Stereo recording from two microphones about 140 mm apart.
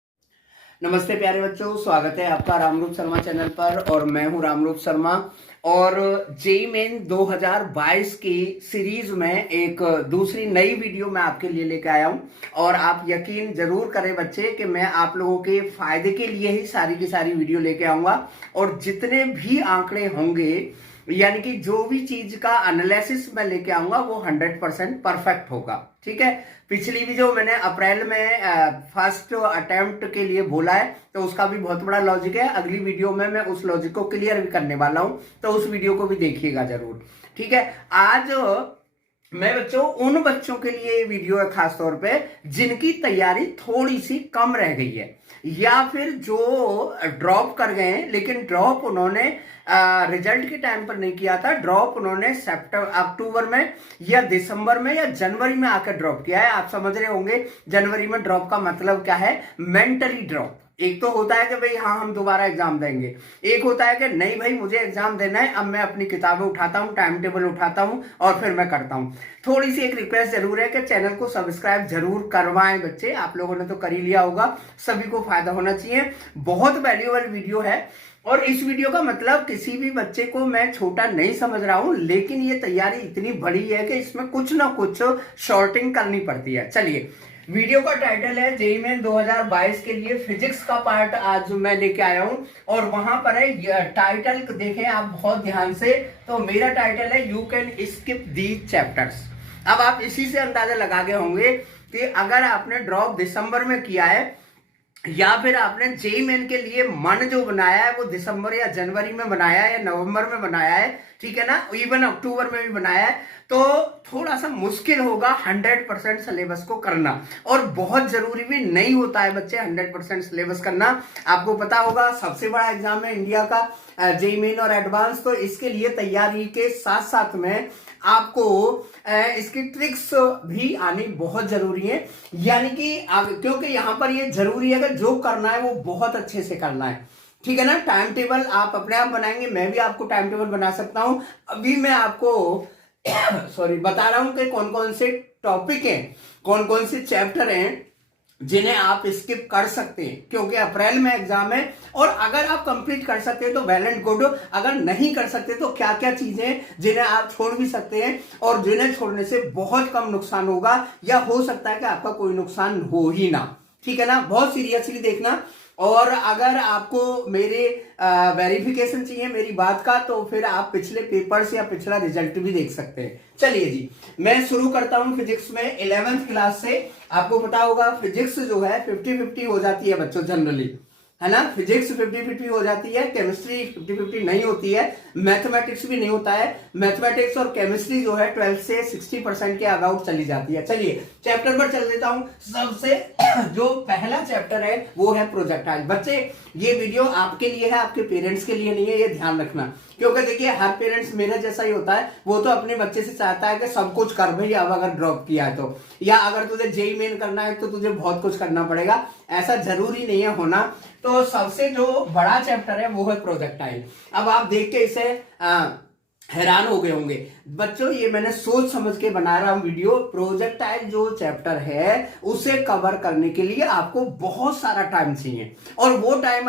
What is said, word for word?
नमस्ते प्यारे बच्चों, स्वागत है आपका रामरूप शर्मा चैनल पर और मैं हूं रामरूप शर्मा। और जेईई मेन दो हज़ार बाईस की सीरीज में एक दूसरी नई वीडियो मैं आपके लिए लेकर आया हूं और आप यकीन जरूर करें बच्चे कि मैं आप लोगों के फायदे के लिए ही सारी की सारी वीडियो लेके आऊंगा। और जितने भी आंकड़े होंगे यानी कि जो भी चीज का एनालिसिस मैं लेके आऊंगा वो हंड्रेड परसेंट परफेक्ट होगा। ठीक है, पिछली भी जो मैंने अप्रैल में फर्स्ट अटेम्प्ट के लिए बोला है तो उसका भी बहुत बड़ा लॉजिक है। अगली वीडियो में मैं उस लॉजिक को क्लियर भी करने वाला हूं, तो उस वीडियो को भी देखिएगा जरूर। ठीक है, आज मैं बच्चों उन बच्चों के लिए ये वीडियो है खास तौर पे जिनकी तैयारी थोड़ी सी कम रह गई है या फिर जो ड्रॉप कर गए हैं, लेकिन ड्रॉप उन्होंने रिजल्ट के टाइम पर नहीं किया था। ड्रॉप उन्होंने सितंबर अक्टूबर में या दिसंबर में या जनवरी में आकर ड्रॉप किया है। आप समझ रहे होंगे जनवरी में ड्रॉप का मतलब क्या है, मेंटली ड्रॉप। एक तो होता है कि भाई हाँ हम दोबारा एग्जाम देंगे, एक होता है कि नहीं भाई मुझे एग्जाम देना है, अब मैं अपनी किताबें उठाता हूँ, टाइम टेबल उठाता हूँ और फिर मैं करता हूँ। थोड़ी सी एक रिक्वेस्ट जरूर है कि चैनल को सब्सक्राइब जरूर करवाएं बच्चे, आप लोगों ने तो कर ही लिया होगा, सभी को फायदा होना चाहिए। बहुत वैल्यूएबल वीडियो है और इस वीडियो का मतलब किसी भी बच्चे को मैं छोटा नहीं समझ रहा हूं, लेकिन ये तैयारी इतनी बड़ी है कि इसमें कुछ ना कुछ शॉर्टिंग करनी पड़ती है। चलिए, वीडियो का टाइटल है जेईई मेन दो हज़ार बाईस के लिए फिजिक्स का पार्ट आज मैं लेके आया हूं और वहां पर है टाइटल देखें आप बहुत ध्यान से, तो मेरा टाइटल है you can skip these chapters. अब आप इसी से अंदाजा लगा गए होंगे कि अगर आपने ड्रॉप दिसंबर में किया है या फिर आपने जेईई मेन के लिए मन जो बनाया है वो दिसंबर या जनवरी में बनाया है या नवंबर में बनाया है, ठीक है ना, इवन अक्टूबर में भी बनाया है, तो थोड़ा सा मुश्किल होगा हंड्रेड परसेंट सिलेबस को करना। और बहुत जरूरी भी नहीं होता है बच्चे हंड्रेड परसेंट सिलेबस करना। आपको पता होगा सबसे बड़ा एग्जाम है इंडिया का जेईई मेन और एडवांस, तो इसके लिए तैयारी के साथ साथ में आपको इसकी ट्रिक्स भी आनी बहुत जरूरी है। यानी कि क्योंकि यहाँ पर ये जरूरी है कि जो करना है वो बहुत अच्छे से करना है। ठीक है ना, टाइम टेबल आप अपने आप बनाएंगे, मैं भी आपको टाइम टेबल बना सकता हूं। अभी मैं आपको सॉरी बता रहा हूं कि कौन कौन से टॉपिक हैं, कौन कौन से चैप्टर हैं जिन्हें आप स्किप कर सकते हैं, क्योंकि अप्रैल में एग्जाम है। और अगर आप कंप्लीट कर सकते हैं तो वेल एंड गुड, अगर नहीं कर सकते तो क्या क्या चीजें जिन्हें आप छोड़ भी सकते हैं और जिन्हें छोड़ने से बहुत कम नुकसान होगा या हो सकता है कि आपका कोई नुकसान हो ही ना। ठीक है ना, बहुत सीरियसली देखना। और अगर आपको मेरे वेरिफिकेशन चाहिए मेरी बात का, तो फिर आप पिछले पेपर्स या पिछला रिजल्ट भी देख सकते हैं। चलिए जी, मैं शुरू करता हूं फिजिक्स में इलेवेंथ क्लास से। आपको पता होगा फिजिक्स जो है फिफ्टी फिफ्टी हो जाती है बच्चों जनरली, है ना, फिजिक्स फिफ्टी फिफ्टी हो जाती है, केमिस्ट्री फिफ्टी फिफ्टी नहीं होती है, मैथमेटिक्स भी नहीं होता है। मैथमेटिक्स और केमिस्ट्री जो है ट्वेल्थ से सिक्सटी परसेंट के अबाउट चली जाती है। चलिए चैप्टर पर चल देता हूं। सबसे जो पहला चैप्टर है वो है प्रोजेक्टाइल। बच्चे ये वीडियो आपके लिए है, आपके पेरेंट्स के लिए नहीं है, ये ध्यान रखना, क्योंकि देखिए हर पेरेंट्स मेरा जैसा ही होता है, वो तो अपने बच्चे से चाहता है कि सब कुछ कर भाई, अब अगर ड्रॉप किया है तो, या अगर तुझे जेईई मेन करना है तो तुझे बहुत कुछ करना पड़ेगा, ऐसा जरूरी नहीं है होना। तो सबसे जो बड़ा चैप्टर है वो है प्रोजेक्टाइल। अब आप देख के इसे आ, हैरान हो गए होंगे बच्चों, ये मैंने सोच समझ के बना रहा हूं वीडियो। प्रोजेक्टाइल जो चैप्टर है उसे कवर करने के लिए आपको बहुत सारा टाइम चाहिए और वो टाइम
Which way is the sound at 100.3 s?
35° left (ahead or behind).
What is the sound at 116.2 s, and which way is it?
Speech, 25° left (ahead or behind).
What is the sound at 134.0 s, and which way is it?
Speech, 15° left (ahead or behind).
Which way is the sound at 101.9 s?
25° left (ahead or behind).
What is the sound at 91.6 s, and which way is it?
Speech, 40° left (ahead or behind).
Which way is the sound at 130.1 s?
20° left (ahead or behind).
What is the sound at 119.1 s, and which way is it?
Speech, 25° left (ahead or behind).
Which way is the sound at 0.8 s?
60° left (ahead or behind).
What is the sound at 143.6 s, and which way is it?
Speech, 35° left (ahead or behind).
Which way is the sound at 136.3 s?
30° left (ahead or behind).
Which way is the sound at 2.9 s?
35° left (ahead or behind).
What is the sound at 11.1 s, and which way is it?
Speech, 20° left (ahead or behind).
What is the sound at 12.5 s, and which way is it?
Speech, 30° left (ahead or behind).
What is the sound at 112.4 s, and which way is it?
Speech, 25° left (ahead or behind).